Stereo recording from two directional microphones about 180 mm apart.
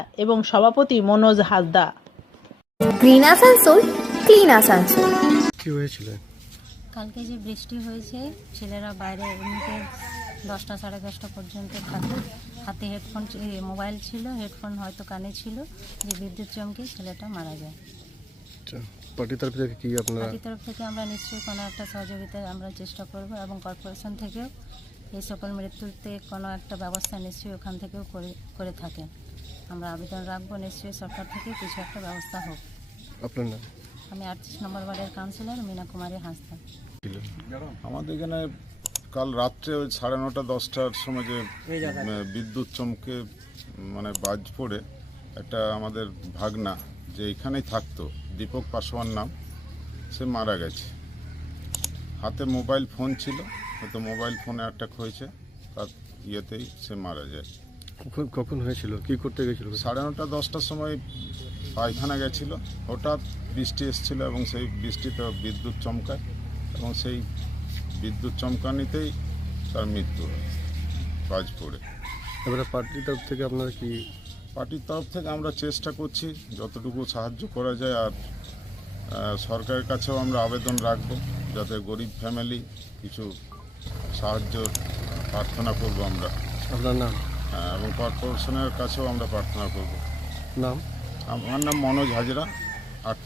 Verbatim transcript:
এবং সভাপতি Manoj Hasda. Green Asansol, clean Asansol. কি হয়েছিল কালকে? যে বৃষ্টি হয়েছে, ছেলেরা বাইরে এমনিতে দশটা সাড়ে দশটা পর্যন্ত থাকে, হাতে হেডফোন মোবাইল ছিল, হেডফোন হয়তো কানে ছিল, যে বিদ্যুৎ চমকে ছেলেটা মারা যায়। পার্টি তরফ থেকে কি আপনারা? পার্টি তরফ থেকে আমরা নিশ্চয়ই কোনো একটা সহযোগিতা আমরা চেষ্টা করব এবং কর্পোরেশন থেকেও এই সকল মৃত্যুতে কোনো একটা ব্যবস্থা নিশ্চয়ই ওখান থেকেও করে করে থাকেন। আমরা আবেদন রাখবো নিশ্চয়ই সরকার থেকে কিছু একটা ব্যবস্থা হোক। আপনার নাম? আমি আটত্রিশ নম্বর ওয়ার্ডের কাউন্সিলর মীনা কুমারী হাসদা। আমাদের এখানে কাল রাত্রে ওই সাড়ে নটা দশটার সময় যে বিদ্যুৎ চমকে মানে বাজ পড়ে একটা আমাদের ভাগনা যে এখানেই থাকতো, দীপক পাসওয়ান নাম, সে মারা গেছে। হাতে মোবাইল ফোন ছিল, হয়তো মোবাইল ফোনে অ্যাটাক হয়েছে, তার ইয়েতেই সে মারা যায়। কখন কখন হয়েছিল? কি করতে গেছিল? সাড়ে নটা দশটার সময় পায়খানা গেছিল, হঠাৎ বৃষ্টি এসেছিল এবং সেই বৃষ্টিতে বিদ্যুৎ চমকায় এবং সেই বিদ্যুৎ চমকানিতেই তার মৃত্যু হয় বাজ পড়ে। এবারে পার্টির তরফ থেকে আপনারা কি? পার্টির তরফ থেকে আমরা চেষ্টা করছি যতটুকু সাহায্য করা যায়, আর সরকারের কাছেও আমরা আবেদন রাখব যাতে গরিব ফ্যামিলি কিছু সাহায্য প্রার্থনা করব আমরা। আপনার নাম? এবং কর্পোরেশনের কাছেও আমরা প্রার্থনা করব। নাম? আমার নাম মনোজ হাজরা।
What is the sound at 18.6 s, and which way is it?
Speech, 5° left (ahead or behind).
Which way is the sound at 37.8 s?
15° left (ahead or behind).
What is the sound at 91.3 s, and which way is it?
Speech, 5° left (ahead or behind).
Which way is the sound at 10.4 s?
10° left (ahead or behind).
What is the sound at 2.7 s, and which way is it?
A child's voice, centre (ahead or behind).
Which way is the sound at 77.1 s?
10° left (ahead or behind).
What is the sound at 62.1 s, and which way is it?
Speech, 10° left (ahead or behind).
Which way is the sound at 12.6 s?
5° left (ahead or behind).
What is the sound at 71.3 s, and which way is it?
Speech, 10° left (ahead or behind).